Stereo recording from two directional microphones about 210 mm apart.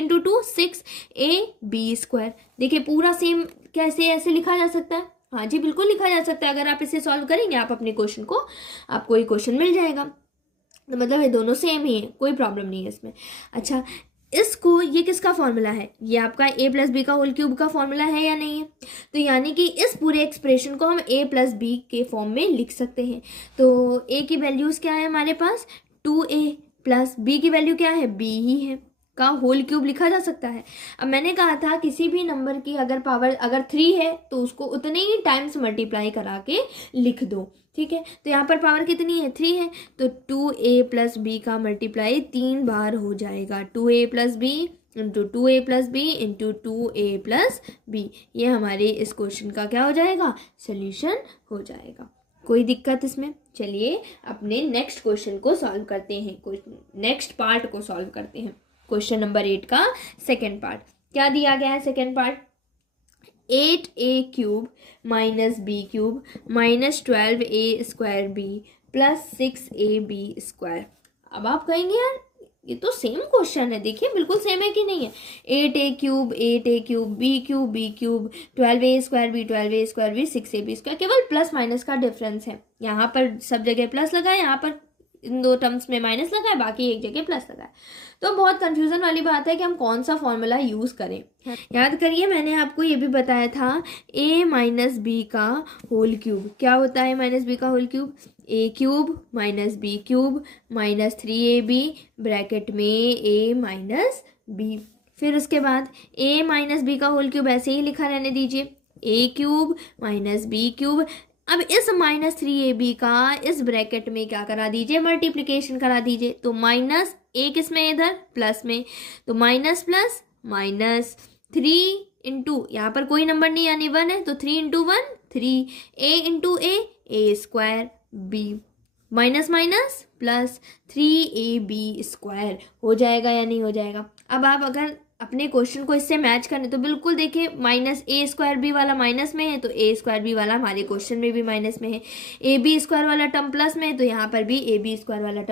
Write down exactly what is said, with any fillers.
Into two six A B square. देखिए पूरा same कैसे ऐसे लिखा जा सकता है, हाँ जी बिल्कुल लिखा जा सकता है। अगर आप इसे सॉल्व करेंगे आप अपने क्वेश्चन को, आपको ये क्वेश्चन मिल जाएगा। तो मतलब ये दोनों सेम ही है, कोई प्रॉब्लम नहीं है इसमें। अच्छा इसको, ये किसका फॉर्मूला है, ये आपका ए प्लस बी का होल क्यूब का फॉर्मूला है या नहीं है। तो यानी कि इस पूरे एक्सप्रेशन को हम ए प्लस बी के फॉर्म में लिख सकते हैं। तो ए की वैल्यूज़ क्या है हमारे पास, टू ए प्लस बी की वैल्यू क्या है, बी ही है, का होल क्यूब लिखा जा सकता है। अब मैंने कहा था किसी भी नंबर की अगर पावर अगर थ्री है तो उसको उतने ही टाइम्स मल्टीप्लाई करा के लिख दो, ठीक है। तो यहाँ पर पावर कितनी है, थ्री है, तो टू ए प्लस बी का मल्टीप्लाई तीन बार हो जाएगा, to A plus B into two A plus B into two A plus B. ये हमारे इस क्वेश्चन का क्या हो जाएगा, सोल्यूशन हो जाएगा। कोई दिक्कत इसमें। चलिए अपने नेक्स्ट क्वेश्चन को सॉल्व करते हैं, नेक्स्ट पार्ट को सॉल्व करते हैं। क्वेश्चन नंबर एट का सेकेंड पार्ट क्या दिया गया है, second part eight A cube minus B cube minus twelve A square B plus six A B square. अब आप कहेंगे यार ये तो सेम क्वेश्चन है, देखिए बिल्कुल सेम है कि नहीं है। Eight A cube eight A cube B cube B cube twelve A square B twelve A square B six A B square, केवल प्लस माइनस का डिफरेंस है। यहाँ पर सब जगह प्लस लगा है, यहाँ पर इन दो टर्म्स में माइनस लगा है, बाकी एक जगह प्लस लगा है। तो बहुत कंफ्यूजन वाली बात है कि हम कौन सा फॉर्मूला यूज़ करें। याद करिए मैंने आपको ये भी बताया था a माइनस बी का होल क्यूब क्या होता है, माइनस बी का whole cube a cube minus B cube minus three A B bracket में a माइनस बी। फिर उसके बाद a माइनस बी का होल क्यूब ऐसे ही लिखा रहने दीजिए, a cube minus B cube. अब इस माइनस थ्री ए बी का इस ब्रैकेट में क्या करा दीजिए, मल्टीप्लिकेशन करा दीजिए। तो माइनस ए किस में, इधर प्लस में, तो minus plus minus three into, यहाँ पर कोई नंबर नहीं यानी वन है, तो three into one three, A into A A square B, minus minus plus three A B square हो जाएगा या नहीं हो जाएगा। अब आप अगर अपने क्वेश्चन को इससे मैच करने तो बिल्कुल देखिए माइनस ए स्क्वायर बी वाला माइनस में है तो ए स्क्वायर बी वाला हमारे क्वेश्चन में भी माइनस में है, ए बी स्क्वायर वाला टर्म प्लस में है तो यहाँ पर भी ए बी स्क्वायर वाला टर्म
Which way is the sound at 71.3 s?
25° left (ahead or behind).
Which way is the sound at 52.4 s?
35° left (ahead or behind).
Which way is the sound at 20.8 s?
45° left (ahead or behind).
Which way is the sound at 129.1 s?
45° left (ahead or behind).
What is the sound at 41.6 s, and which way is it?
A woman's voice, 45° left (ahead or behind).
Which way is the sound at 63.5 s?
50° left (ahead or behind).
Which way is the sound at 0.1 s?
45° left (ahead or behind).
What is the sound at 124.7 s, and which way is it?
A woman's voice, 45° left (ahead or behind).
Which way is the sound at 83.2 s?
40° left (ahead or behind).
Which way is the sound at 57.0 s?
35° left (ahead or behind).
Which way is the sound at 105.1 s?
50° left (ahead or behind).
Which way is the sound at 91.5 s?
40° left (ahead or behind).